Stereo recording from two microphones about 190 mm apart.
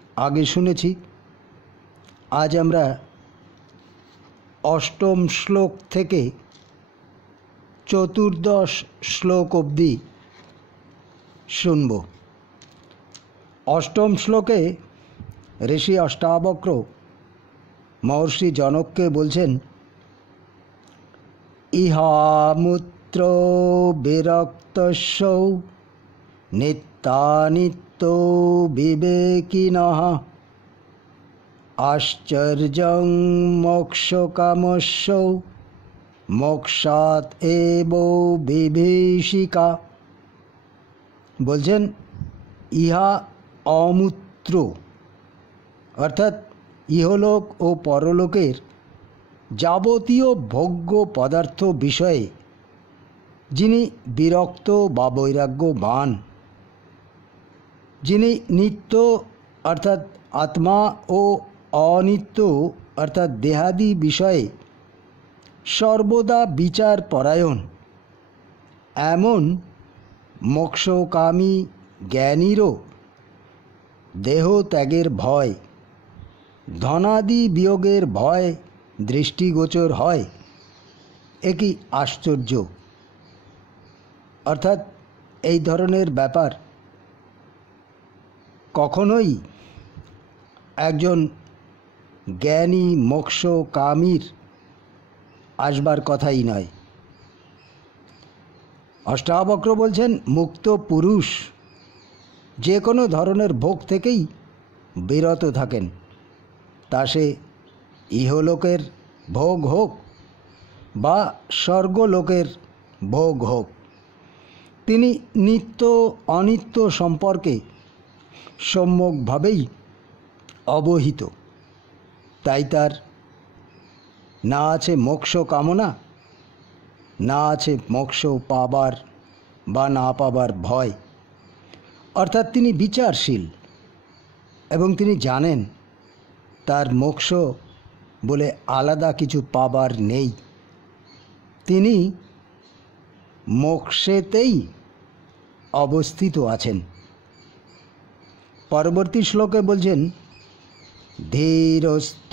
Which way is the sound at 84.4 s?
30° right (ahead or behind).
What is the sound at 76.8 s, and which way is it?
A man's voice, 30° right (ahead or behind).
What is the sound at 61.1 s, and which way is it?
Speech, 15° right (ahead or behind).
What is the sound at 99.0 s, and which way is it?
Speech, 30° right (ahead or behind).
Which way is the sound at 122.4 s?
30° right (ahead or behind).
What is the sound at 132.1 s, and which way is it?
A man's voice, 30° right (ahead or behind).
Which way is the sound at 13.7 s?
30° right (ahead or behind).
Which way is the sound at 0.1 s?
30° right (ahead or behind).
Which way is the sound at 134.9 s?
30° right (ahead or behind).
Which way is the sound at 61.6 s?
30° right (ahead or behind).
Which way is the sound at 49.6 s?
30° right (ahead or behind).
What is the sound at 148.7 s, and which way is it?
A man's voice, 30° right (ahead or behind).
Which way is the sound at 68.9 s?
25° right (ahead or behind).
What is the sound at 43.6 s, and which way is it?
A man's voice, 25° right (ahead or behind).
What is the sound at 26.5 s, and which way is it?
Mantra, 30° right (ahead or behind).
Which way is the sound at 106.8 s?
30° right (ahead or behind).